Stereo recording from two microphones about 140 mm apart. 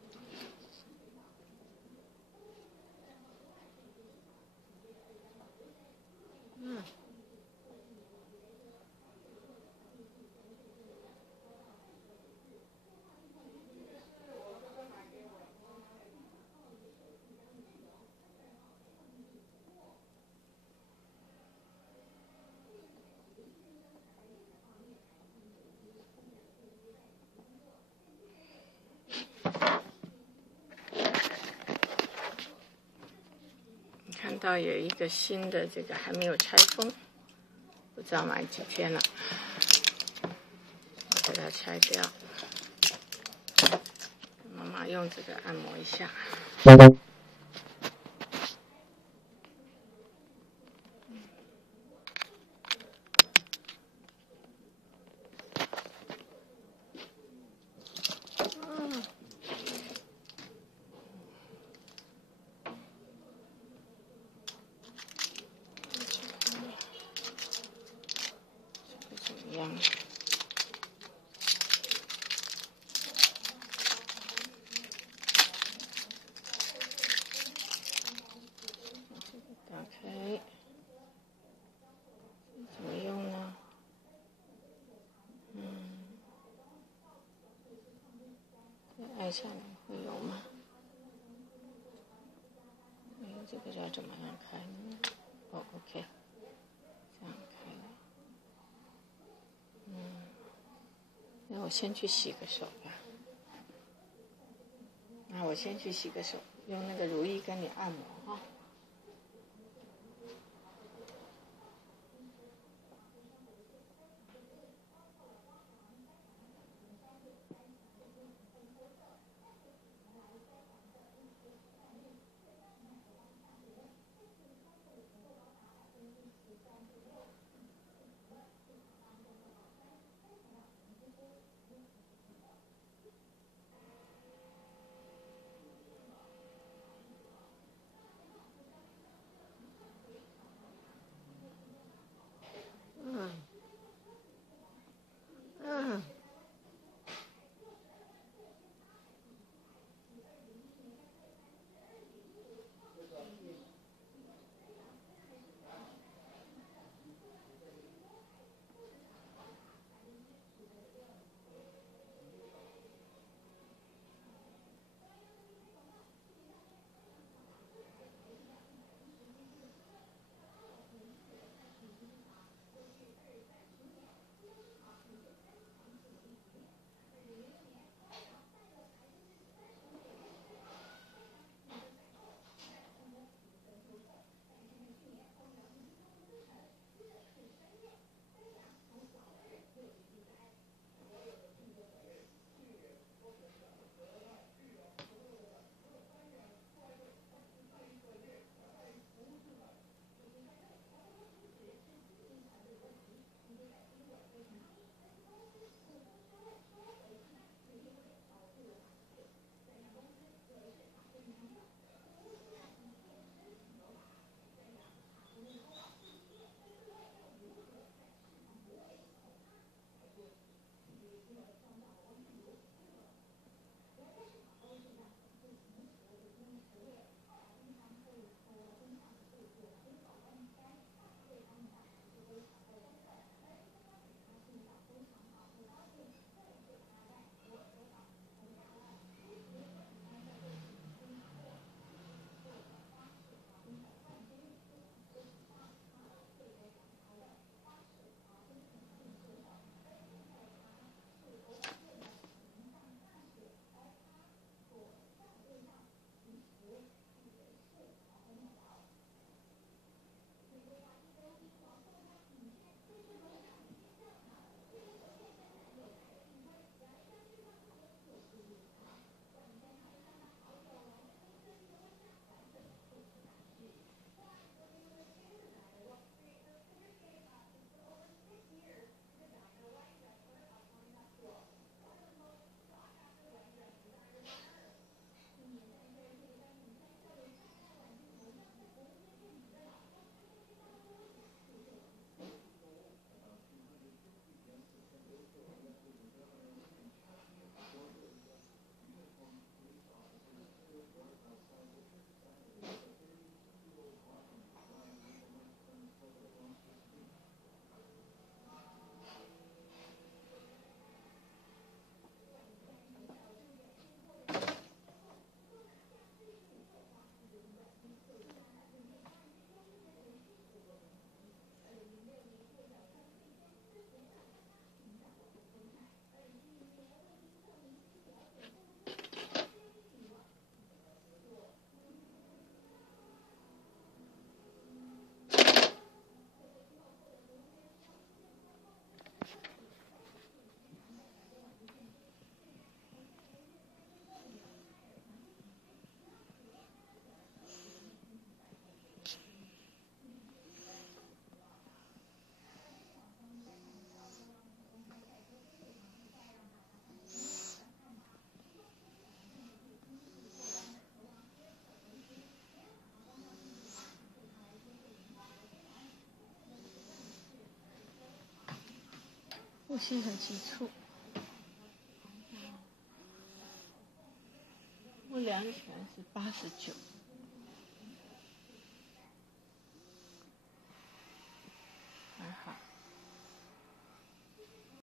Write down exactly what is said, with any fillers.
Mm.看到有一个新的，这个还没有拆封，不知道买几天了，我给它拆掉。妈妈用这个按摩一下。打开，怎么用呢？嗯，按下来会有吗？没有，这个要怎么样开呢？哦 ，OK， 这样开了。嗯，那我先去洗个手吧。那我先去洗个手，用那个如意跟你按摩哈。 呼吸很急促，我量起来是八十九。还好。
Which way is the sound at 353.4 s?
Centre (ahead or behind).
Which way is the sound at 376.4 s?
Centre (ahead or behind).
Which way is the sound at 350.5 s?
10° right (ahead or behind).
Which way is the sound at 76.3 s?
20° left (ahead or behind).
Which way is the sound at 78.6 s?
40° right (ahead or behind).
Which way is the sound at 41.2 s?
5° right (ahead or behind).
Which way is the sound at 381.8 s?
5° right (ahead or behind).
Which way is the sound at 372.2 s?
10° right (ahead or behind).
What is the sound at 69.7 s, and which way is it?
Crumpling, centre (ahead or behind).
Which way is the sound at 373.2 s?
10° right (ahead or behind).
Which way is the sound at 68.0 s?
Centre (ahead or behind).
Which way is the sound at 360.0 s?
Centre (ahead or behind).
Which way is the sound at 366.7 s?
5° right (ahead or behind).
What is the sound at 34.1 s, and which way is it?
Speech, 10° right (ahead or behind).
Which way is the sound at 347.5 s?
10° right (ahead or behind).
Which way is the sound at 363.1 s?
Centre (ahead or behind).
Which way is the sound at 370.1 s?
Centre (ahead or behind).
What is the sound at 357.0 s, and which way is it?
Vehicle, centre (ahead or behind).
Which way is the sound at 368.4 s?
Centre (ahead or behind).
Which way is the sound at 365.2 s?
Centre (ahead or behind).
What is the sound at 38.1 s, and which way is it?
Speech, 10° right (ahead or behind).